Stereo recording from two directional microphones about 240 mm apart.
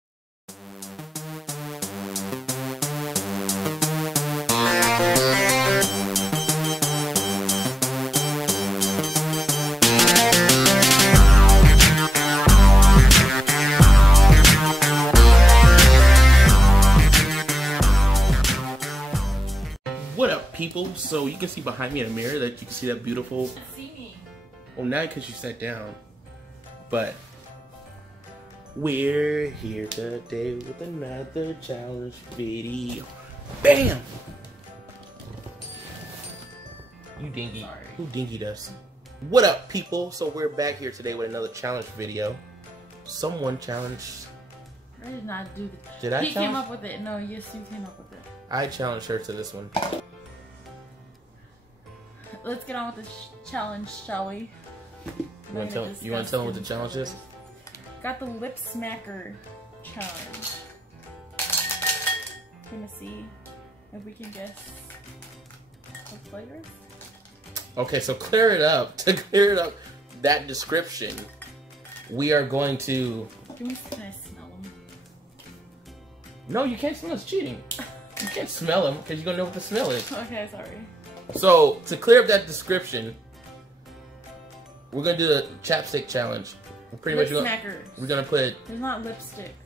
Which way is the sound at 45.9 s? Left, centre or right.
Centre.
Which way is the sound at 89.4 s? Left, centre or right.
Centre.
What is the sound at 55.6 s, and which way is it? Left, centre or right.
Speech, centre.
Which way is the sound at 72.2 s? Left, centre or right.
Centre.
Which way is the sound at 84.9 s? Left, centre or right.
Centre.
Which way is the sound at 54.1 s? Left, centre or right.
Centre.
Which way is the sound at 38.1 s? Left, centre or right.
Centre.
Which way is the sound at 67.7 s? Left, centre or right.
Centre.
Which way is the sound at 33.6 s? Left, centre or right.
Centre.